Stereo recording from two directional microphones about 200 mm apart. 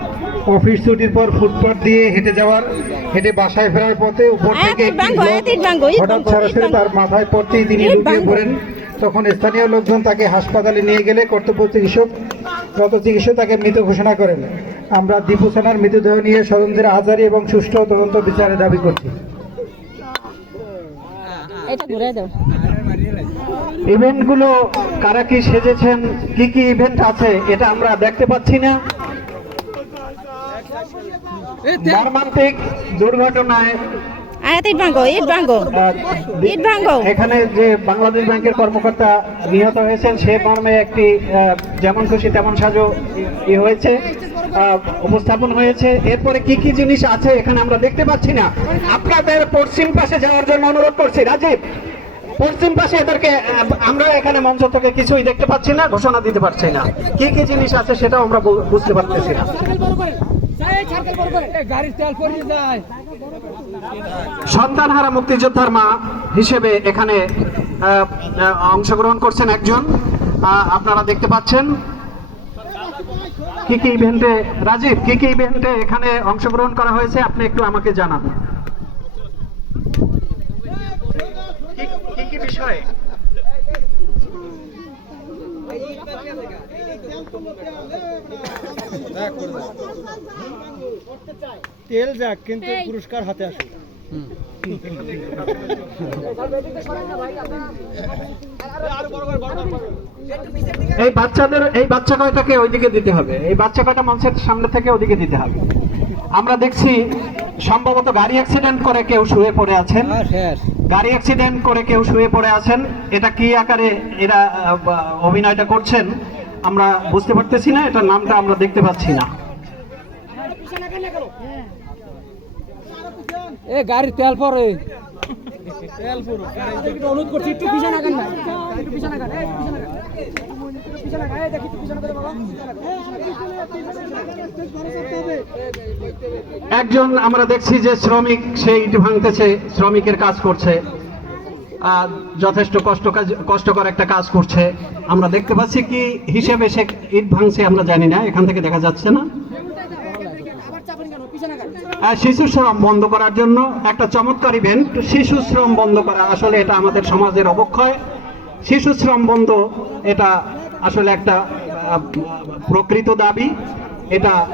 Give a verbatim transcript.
Office ছুটির পর footpath দিয়ে হেঁটে যাওয়ার হেঁটে বাসায় ফেরার পথে উপর থেকে হঠাৎ সরাসরি তার মাথায় পড়তেই তিনি লুটিয়ে পড়েন। তখন স্থানীয় লোকজন তাকে হাসপাতালে নিয়ে গেলে কর্তব্য চিকিৎসক গত চিকিৎসক তাকে মৃত ঘোষণা করেন। আমরা দীপু সেনার মৃতদেহ নিয়ে স্বজনদের আহাজারি এবং সুষ্ঠু তদন্ত বিচারের দাবি করছি। ইভেন্টগুলো কারা কি সেজেছেন, কি কি ইভেন্ট আছে এটা আমরা দেখতে পাচ্ছি না। মর্মান্তিক দুর্ঘটনায় এখানে যে বাংলাদেশ ব্যাংকের কর্মকর্তা নিহত হয়েছেন সে মর্মে একটি যেমন খুশি তেমন সাজো ই হয়েছে উপস্থাপন হয়েছে। এরপরে কি কি জিনিস আছে এখানে আমরা দেখতে পাচ্ছি না। আপনাদের পশ্চিম পাশে যাওয়ার জন্য অনুরোধ করছি। রাজীব, পশ্চিম পাশে এদেরকে আমরা এখানে মঞ্চ থেকে কিছুই দেখতে পাচ্ছি না, ঘোষণা দিতে পারছি না। কি কি জিনিস আছে সেটাও আমরা বুঝতে পারতেছি না। সন্তানহারা মুক্তিযোদ্ধার মা হিসেবে এখানে অংশগ্রহণ করছেন একজন, আপনারা দেখতে পাচ্ছেন। কি কি ইভেন্টে রাজীব কি কি ইভেন্টে এখানে অংশগ্রহণ করা হয়েছে আপনি একটু আমাকে জানান। কি কি বিষয়ে তেল যাক কিন্তু পুরস্কার হাতে আসে। এই বাচ্চাদের এই বাচ্চা কয়টাকে ওইদিকে দিতে হবে, এই বাচ্চা কয়টা মঞ্চের সামনে থেকে ওইদিকে দিতে হবে। আমরা দেখছি সম্ভবত গাড়ি অ্যাক্সিডেন্ট করে কেউ শুয়ে পড়ে আছেন, গাড়ি অ্যাক্সিডেন্ট করে কেউ শুয়ে পড়ে আছেন। এটা কি আকারে এরা অভিনয়টা করছেন আমরা বুঝতে পারতেছি না, এটার নামটা আমরা দেখতে পাচ্ছি না। এ গাড়ির তেল পরে তেল পুরো অনুরোধ করছি একটু পিছনে আগান না, একটু পিছনে আগান, এই পিছনে আগান, পিছনে আগান, এই দেখি একটু পিছনে করে বাবা। একজন আমরা দেখছি যে শ্রমিক সেই ইট ভাঙতেছে, শ্রমিকের কাজ করছে, যথেষ্ট কষ্ট কষ্টকর একটা কাজ করছে। আমরা দেখতে পাচ্ছি কি হিসেবে সে ইট ভাঙছে আমরা জানি না, এখান থেকে দেখা যাচ্ছে না। শিশু শ্রম বন্ধ করার জন্য একটা চমৎকার ইভেন্ট, শিশু শ্রম বন্ধ করা। আসলে এটা আমাদের সমাজের অবক্ষয়। শিশু শ্রম বন্ধ এটা আসলে একটা প্রকৃত দাবি। এটা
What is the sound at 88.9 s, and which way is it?
Speech, 25° left (ahead or behind).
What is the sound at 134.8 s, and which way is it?
Speech, 50° left (ahead or behind).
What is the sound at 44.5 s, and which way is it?
A man's voice, 40° right (ahead or behind).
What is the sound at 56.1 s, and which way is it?
A man's voice, 30° right (ahead or behind).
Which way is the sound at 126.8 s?
30° right (ahead or behind).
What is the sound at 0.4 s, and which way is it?
A man's voice, 35° right (ahead or behind).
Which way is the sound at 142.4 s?
20° right (ahead or behind).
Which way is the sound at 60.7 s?
40° right (ahead or behind).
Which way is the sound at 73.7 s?
20° right (ahead or behind).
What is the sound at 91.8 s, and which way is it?
Speech, 40° right (ahead or behind).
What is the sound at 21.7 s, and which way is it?
Speech, 20° right (ahead or behind).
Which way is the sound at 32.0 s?
35° right (ahead or behind).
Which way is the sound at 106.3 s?
25° right (ahead or behind).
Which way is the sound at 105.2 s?
35° right (ahead or behind).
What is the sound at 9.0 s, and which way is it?
A man's voice, 45° right (ahead or behind).